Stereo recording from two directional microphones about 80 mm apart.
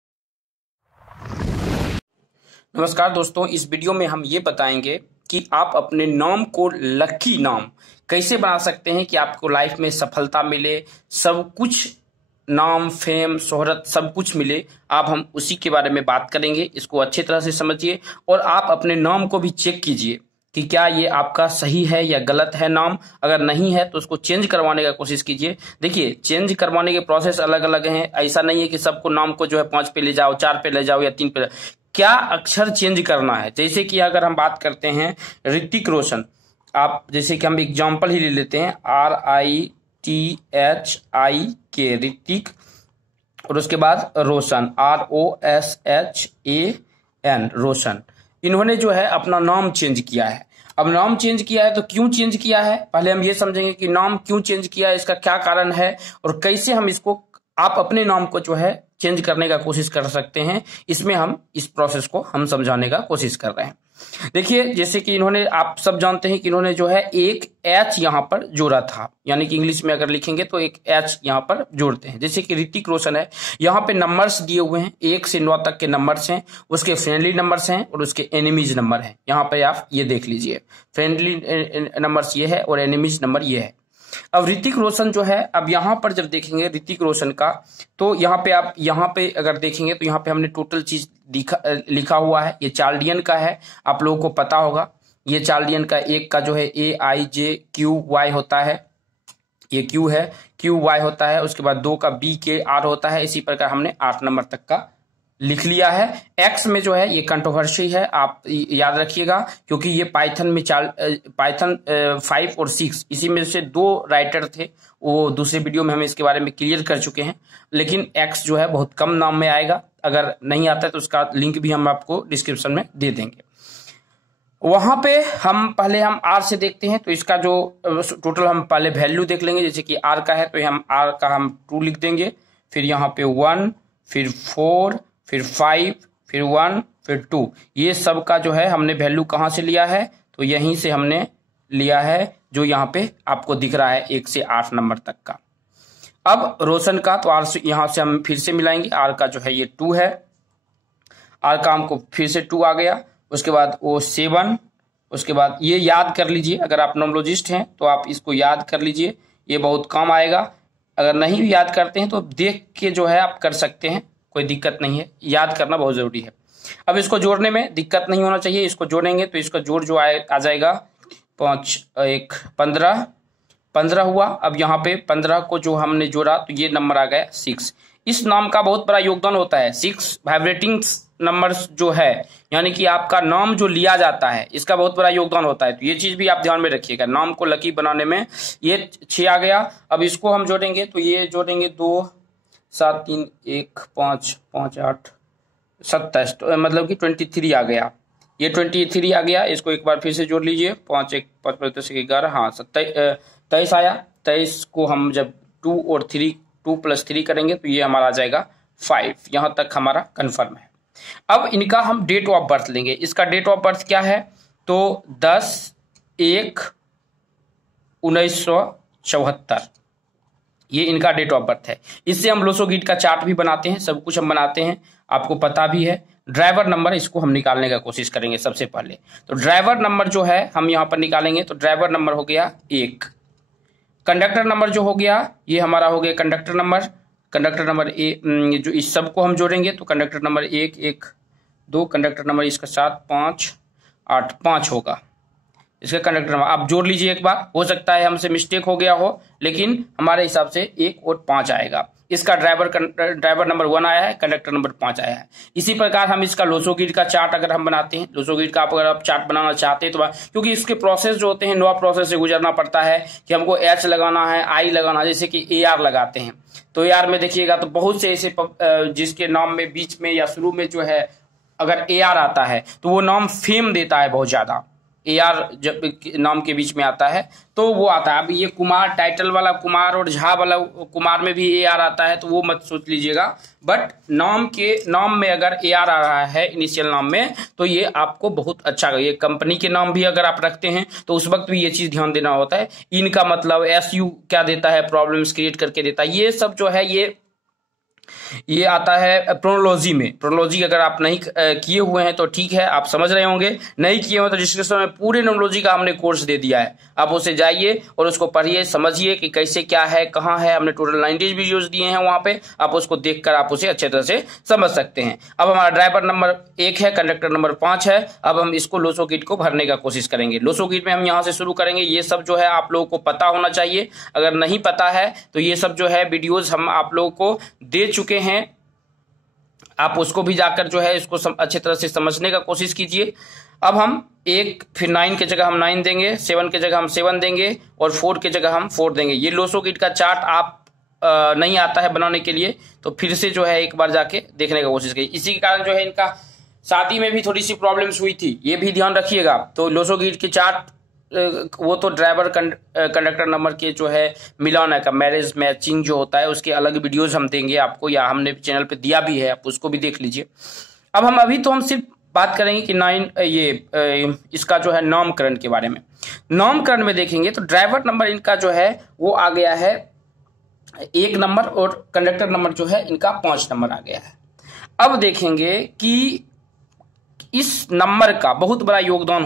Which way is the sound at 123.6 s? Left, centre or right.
Right.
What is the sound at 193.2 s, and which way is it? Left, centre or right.
Speech, left.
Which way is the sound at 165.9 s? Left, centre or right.
Centre.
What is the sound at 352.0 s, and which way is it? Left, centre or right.
A man's voice, right.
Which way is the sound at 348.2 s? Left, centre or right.
Right.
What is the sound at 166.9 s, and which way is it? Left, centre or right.
A man's voice, centre.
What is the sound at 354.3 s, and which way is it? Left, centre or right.
Speech, right.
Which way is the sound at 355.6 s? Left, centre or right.
Centre.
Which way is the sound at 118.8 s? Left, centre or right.
Right.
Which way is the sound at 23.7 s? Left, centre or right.
Centre.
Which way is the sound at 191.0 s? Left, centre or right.
Left.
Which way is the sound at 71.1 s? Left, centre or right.
Right.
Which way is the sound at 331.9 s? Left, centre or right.
Centre.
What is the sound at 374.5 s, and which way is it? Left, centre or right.
Speech, centre.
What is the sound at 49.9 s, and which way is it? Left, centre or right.
Speech, right.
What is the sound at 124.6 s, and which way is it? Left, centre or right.
Speech, right.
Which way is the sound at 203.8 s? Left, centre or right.
Left.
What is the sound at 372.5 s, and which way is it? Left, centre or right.
Speech, left.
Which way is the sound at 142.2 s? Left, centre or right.
Right.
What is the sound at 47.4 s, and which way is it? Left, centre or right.
Speech, right.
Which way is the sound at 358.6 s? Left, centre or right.
Right.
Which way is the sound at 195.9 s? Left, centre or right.
Centre.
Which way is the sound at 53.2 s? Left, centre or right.
Right.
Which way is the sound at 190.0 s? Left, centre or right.
Centre.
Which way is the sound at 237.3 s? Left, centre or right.
Centre.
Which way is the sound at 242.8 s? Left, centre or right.
Centre.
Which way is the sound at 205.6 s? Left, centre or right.
Centre.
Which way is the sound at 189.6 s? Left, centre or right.
Centre.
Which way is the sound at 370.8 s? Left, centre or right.
Left.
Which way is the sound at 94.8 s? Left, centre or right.
Right.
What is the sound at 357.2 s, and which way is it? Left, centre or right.
Speech, centre.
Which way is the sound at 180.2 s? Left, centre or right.
Centre.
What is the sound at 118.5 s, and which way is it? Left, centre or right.
A man's voice, right.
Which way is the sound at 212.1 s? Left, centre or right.
Centre.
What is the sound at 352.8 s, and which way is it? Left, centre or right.
A man's voice, right.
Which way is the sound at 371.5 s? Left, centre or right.
Left.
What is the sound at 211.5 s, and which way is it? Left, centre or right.
Speech, centre.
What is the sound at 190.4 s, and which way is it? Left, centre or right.
Speech, left.